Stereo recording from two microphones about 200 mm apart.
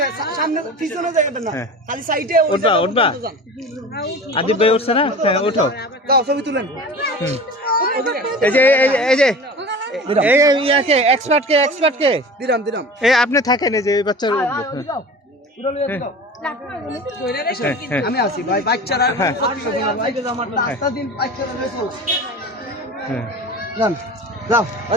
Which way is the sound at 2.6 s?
25° left (ahead or behind).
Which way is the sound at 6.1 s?
50° right (ahead or behind).